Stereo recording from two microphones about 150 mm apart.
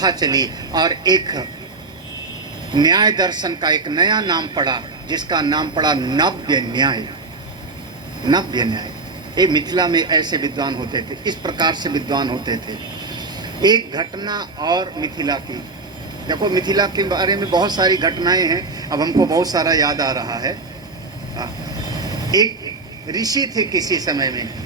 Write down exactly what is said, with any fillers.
चली और एक न्याय दर्शन का एक नया नाम पड़ा, जिसका नाम पड़ा नव्य न्याय। नव्य न्याय, ये मिथिला में ऐसे विद्वान होते थे, इस प्रकार से विद्वान होते थे। एक घटना और मिथिला की, देखो मिथिला के बारे में बहुत सारी घटनाएं हैं, अब हमको बहुत सारा याद आ रहा है। एक ऋषि थे किसी समय में,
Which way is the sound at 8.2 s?
30° right (ahead or behind).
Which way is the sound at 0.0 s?
25° right (ahead or behind).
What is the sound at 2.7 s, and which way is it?
Speech, 30° right (ahead or behind).